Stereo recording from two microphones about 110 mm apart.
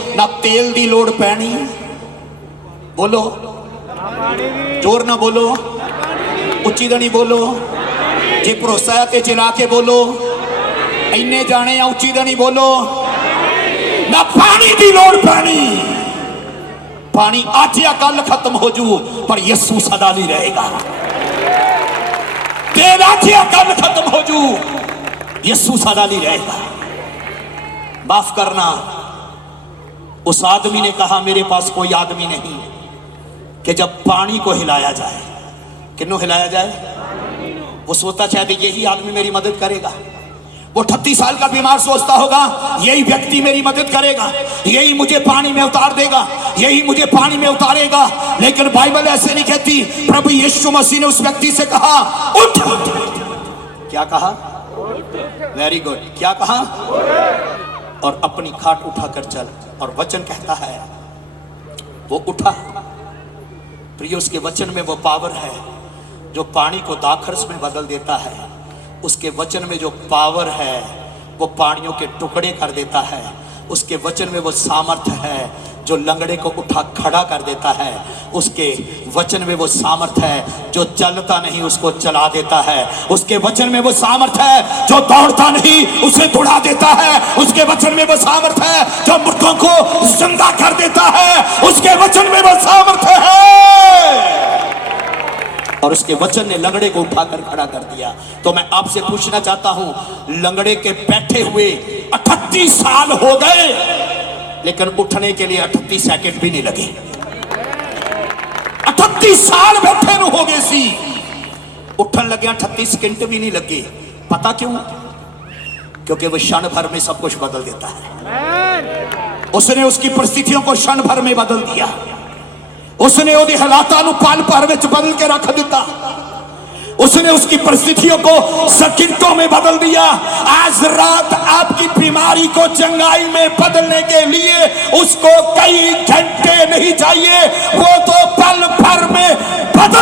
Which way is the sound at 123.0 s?
20° left (ahead or behind).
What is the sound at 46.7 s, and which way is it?
A man's voice, 20° left (ahead or behind).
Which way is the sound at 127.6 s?
20° left (ahead or behind).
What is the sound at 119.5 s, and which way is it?
Speech, 20° left (ahead or behind).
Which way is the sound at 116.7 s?
20° left (ahead or behind).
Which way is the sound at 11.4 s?
20° left (ahead or behind).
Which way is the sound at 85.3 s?
20° left (ahead or behind).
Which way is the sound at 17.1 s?
20° left (ahead or behind).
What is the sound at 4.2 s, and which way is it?
Speech, 40° right (ahead or behind).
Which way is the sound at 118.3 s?
40° right (ahead or behind).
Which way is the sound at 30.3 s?
20° left (ahead or behind).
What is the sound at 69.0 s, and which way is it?
A man's voice, 15° left (ahead or behind).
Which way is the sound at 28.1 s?
20° left (ahead or behind).